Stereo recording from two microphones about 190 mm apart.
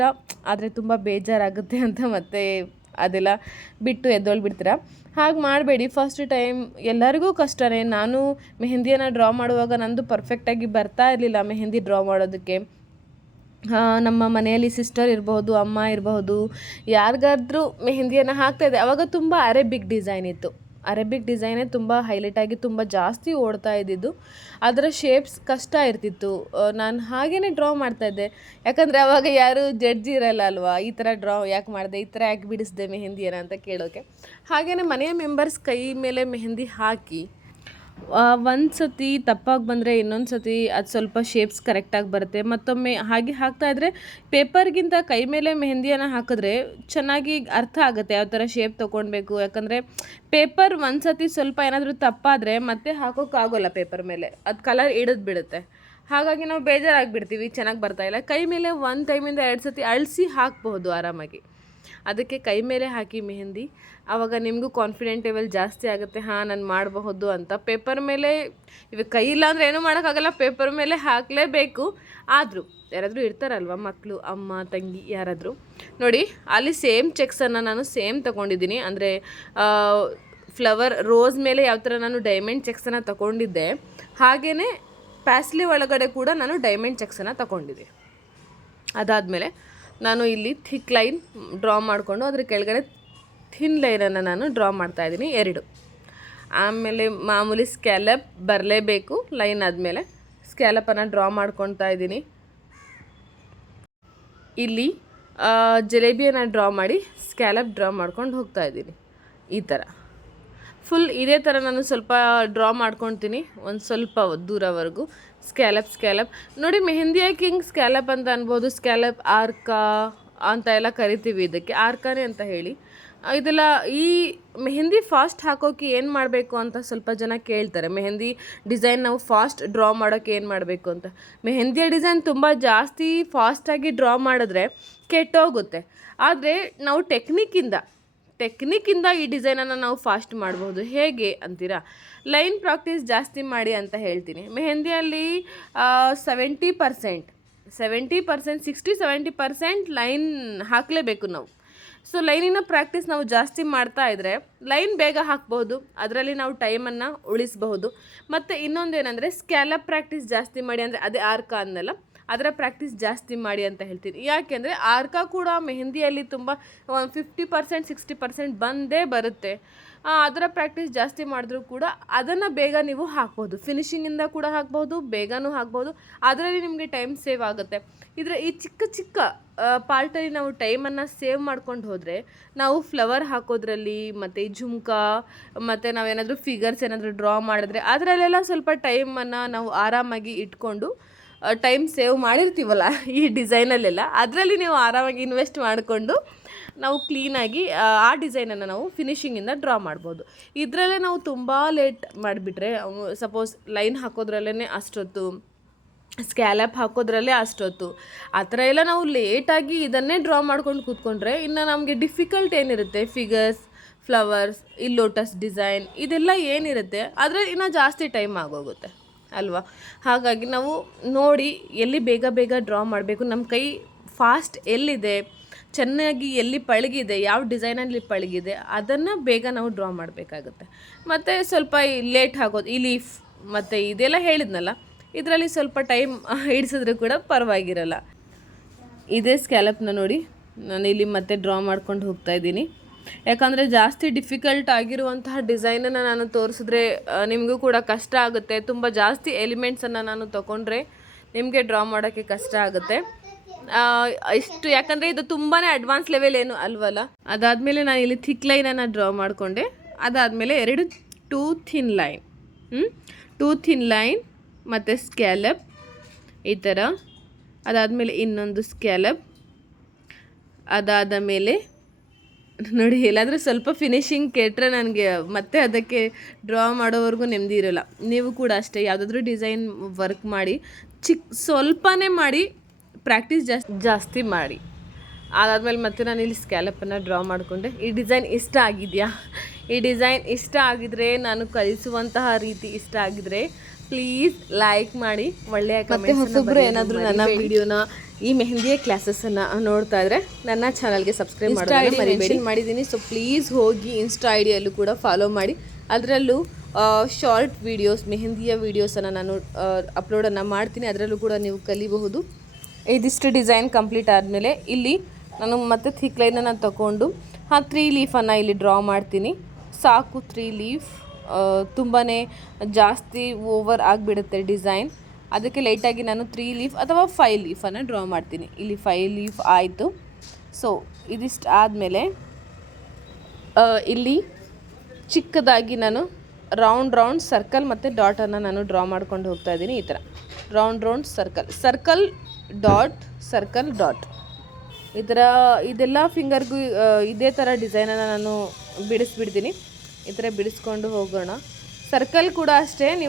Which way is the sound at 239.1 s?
10° right (ahead or behind).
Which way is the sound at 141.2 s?
5° right (ahead or behind).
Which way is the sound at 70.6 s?
5° right (ahead or behind).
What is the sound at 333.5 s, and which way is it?
A woman's voice, 10° right (ahead or behind).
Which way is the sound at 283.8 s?
10° right (ahead or behind).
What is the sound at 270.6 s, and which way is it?
A woman's voice, centre (ahead or behind).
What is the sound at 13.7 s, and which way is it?
A woman's voice, 10° right (ahead or behind).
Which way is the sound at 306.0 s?
Centre (ahead or behind).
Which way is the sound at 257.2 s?
5° right (ahead or behind).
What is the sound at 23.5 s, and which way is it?
A woman's voice, 5° right (ahead or behind).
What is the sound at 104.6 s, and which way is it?
Speech, 5° right (ahead or behind).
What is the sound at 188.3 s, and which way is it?
A woman's voice, 10° right (ahead or behind).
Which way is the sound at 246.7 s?
5° right (ahead or behind).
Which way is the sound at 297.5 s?
Centre (ahead or behind).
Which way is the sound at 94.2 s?
5° right (ahead or behind).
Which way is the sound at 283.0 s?
Centre (ahead or behind).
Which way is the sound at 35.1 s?
10° right (ahead or behind).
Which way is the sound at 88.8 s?
10° right (ahead or behind).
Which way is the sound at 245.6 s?
10° right (ahead or behind).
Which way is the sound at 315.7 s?
10° right (ahead or behind).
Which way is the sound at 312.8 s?
15° right (ahead or behind).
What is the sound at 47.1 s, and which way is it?
A woman's voice, centre (ahead or behind).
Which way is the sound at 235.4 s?
Centre (ahead or behind).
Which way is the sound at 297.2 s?
20° right (ahead or behind).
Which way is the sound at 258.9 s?
Centre (ahead or behind).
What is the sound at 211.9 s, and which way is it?
A woman's voice, 10° left (ahead or behind).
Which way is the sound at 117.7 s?
10° right (ahead or behind).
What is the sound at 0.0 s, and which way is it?
A woman's voice, 5° right (ahead or behind).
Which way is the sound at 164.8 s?
5° right (ahead or behind).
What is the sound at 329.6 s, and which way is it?
A woman's voice, 5° right (ahead or behind).